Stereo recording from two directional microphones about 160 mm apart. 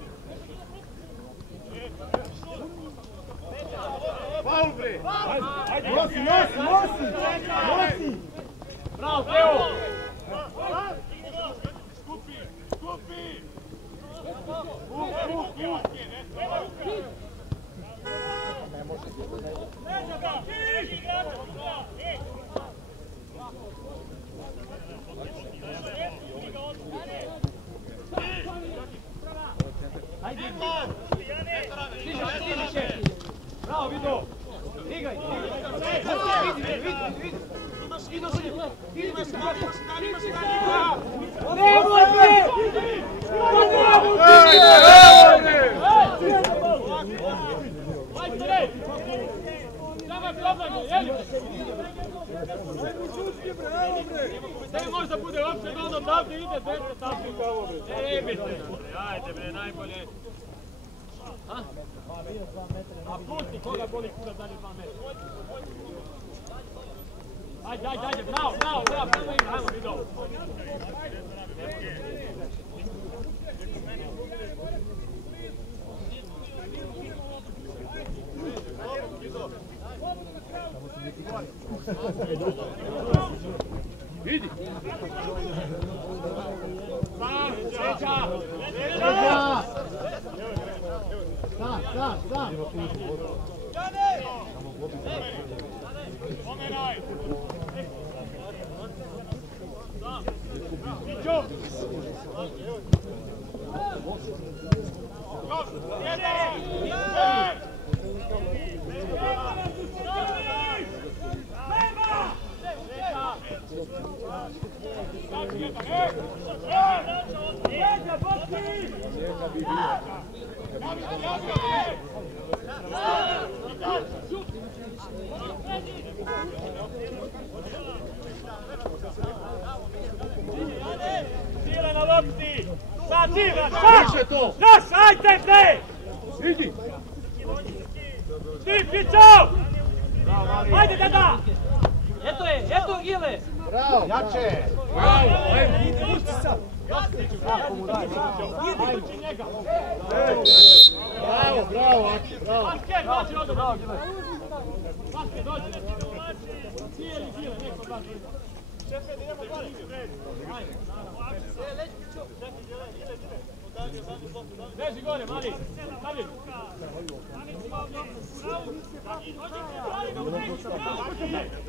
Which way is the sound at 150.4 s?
Centre (ahead or behind).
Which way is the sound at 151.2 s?
15° right (ahead or behind).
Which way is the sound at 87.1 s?
15° right (ahead or behind).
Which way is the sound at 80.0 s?
65° left (ahead or behind).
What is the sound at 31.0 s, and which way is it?
Boat, 15° right (ahead or behind).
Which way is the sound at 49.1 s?
15° left (ahead or behind).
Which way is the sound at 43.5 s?
15° left (ahead or behind).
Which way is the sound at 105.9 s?
15° left (ahead or behind).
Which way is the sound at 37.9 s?
5° right (ahead or behind).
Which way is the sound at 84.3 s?
15° right (ahead or behind).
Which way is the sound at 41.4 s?
15° left (ahead or behind).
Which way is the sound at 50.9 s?
Centre (ahead or behind).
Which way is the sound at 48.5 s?
Centre (ahead or behind).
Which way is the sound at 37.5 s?
20° right (ahead or behind).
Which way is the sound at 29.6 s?
Centre (ahead or behind).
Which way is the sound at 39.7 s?
20° right (ahead or behind).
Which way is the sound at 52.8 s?
20° left (ahead or behind).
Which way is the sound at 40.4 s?
15° left (ahead or behind).